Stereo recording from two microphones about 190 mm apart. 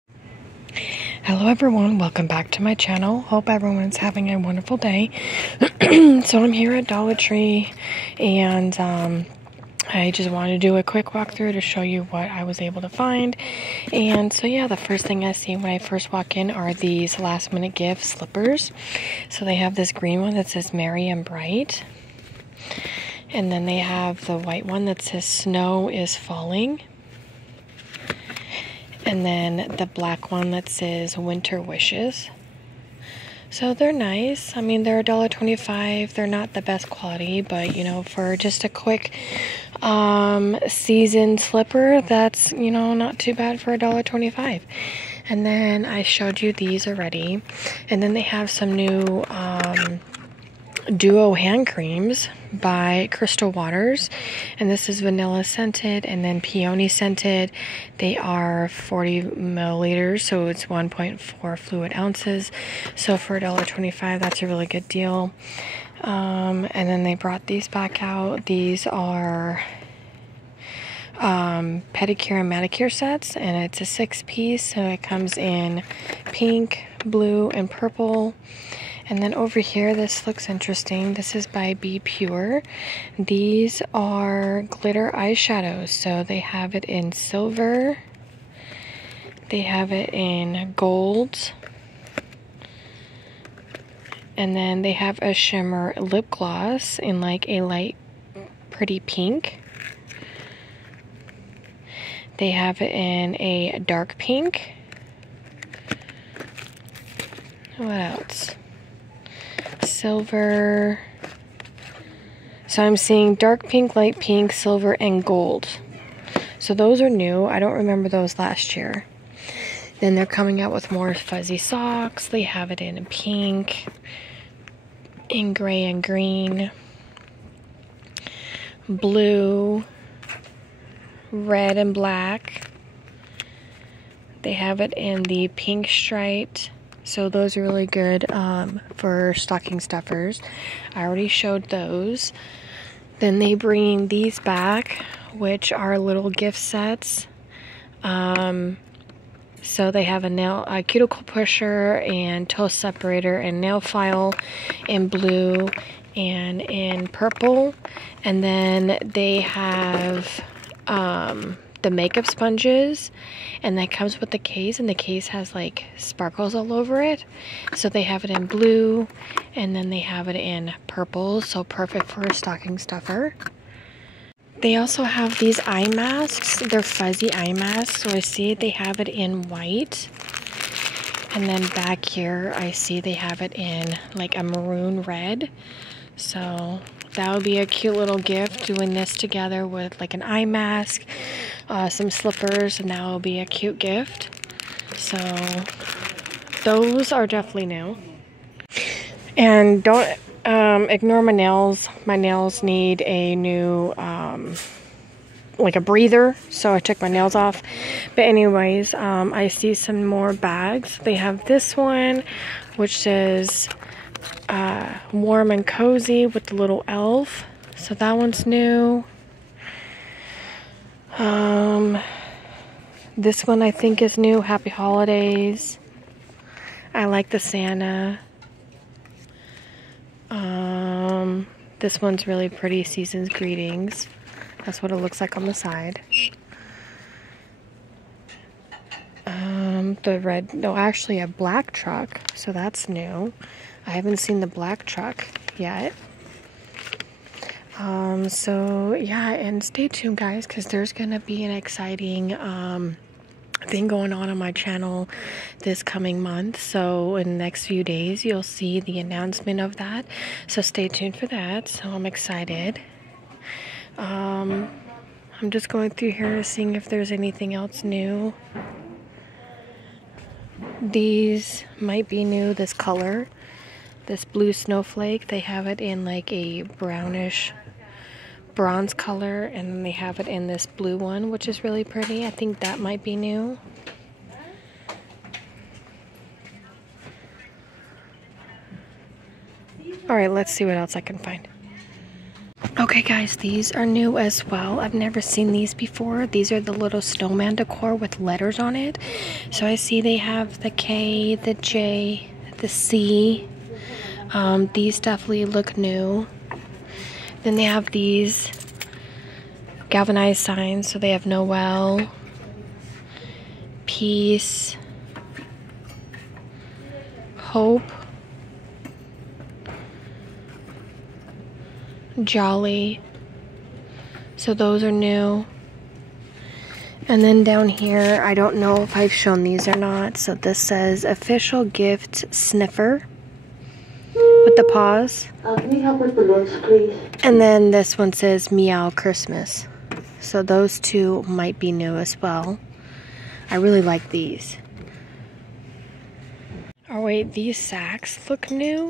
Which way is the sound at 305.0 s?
5° left (ahead or behind).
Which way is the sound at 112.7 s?
5° right (ahead or behind).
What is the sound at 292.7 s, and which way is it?
Speech, centre (ahead or behind).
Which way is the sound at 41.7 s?
5° left (ahead or behind).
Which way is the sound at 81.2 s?
5° left (ahead or behind).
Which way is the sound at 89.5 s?
10° right (ahead or behind).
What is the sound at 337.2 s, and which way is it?
Speech, 10° right (ahead or behind).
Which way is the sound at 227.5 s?
5° right (ahead or behind).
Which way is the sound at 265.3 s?
10° right (ahead or behind).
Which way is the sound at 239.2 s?
15° right (ahead or behind).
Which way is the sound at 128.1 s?
5° right (ahead or behind).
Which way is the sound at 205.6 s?
Centre (ahead or behind).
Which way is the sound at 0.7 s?
5° right (ahead or behind).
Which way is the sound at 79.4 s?
10° right (ahead or behind).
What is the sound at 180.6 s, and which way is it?
Crumpling, 5° left (ahead or behind).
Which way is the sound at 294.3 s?
5° right (ahead or behind).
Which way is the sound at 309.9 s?
5° right (ahead or behind).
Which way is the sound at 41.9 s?
5° right (ahead or behind).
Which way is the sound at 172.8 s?
20° right (ahead or behind).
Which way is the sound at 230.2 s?
10° left (ahead or behind).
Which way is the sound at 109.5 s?
Centre (ahead or behind).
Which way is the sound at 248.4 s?
15° right (ahead or behind).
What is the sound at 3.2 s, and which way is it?
Speech, 15° right (ahead or behind).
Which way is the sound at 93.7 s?
Centre (ahead or behind).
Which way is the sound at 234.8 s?
10° right (ahead or behind).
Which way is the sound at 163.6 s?
5° right (ahead or behind).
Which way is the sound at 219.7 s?
5° right (ahead or behind).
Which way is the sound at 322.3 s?
Centre (ahead or behind).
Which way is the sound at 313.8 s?
Centre (ahead or behind).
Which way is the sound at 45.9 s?
5° right (ahead or behind).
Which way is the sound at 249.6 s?
50° right (ahead or behind).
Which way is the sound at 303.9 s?
5° left (ahead or behind).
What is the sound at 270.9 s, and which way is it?
Speech, centre (ahead or behind).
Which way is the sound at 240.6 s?
15° right (ahead or behind).